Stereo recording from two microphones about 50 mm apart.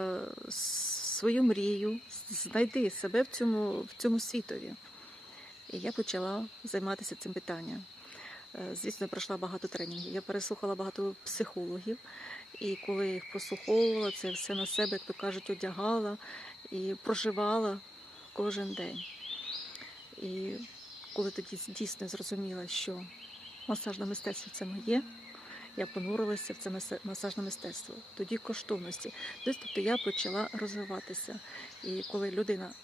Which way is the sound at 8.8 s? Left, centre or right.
Centre.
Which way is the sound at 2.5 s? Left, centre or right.
Left.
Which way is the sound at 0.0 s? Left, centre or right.
Centre.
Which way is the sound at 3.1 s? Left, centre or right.
Centre.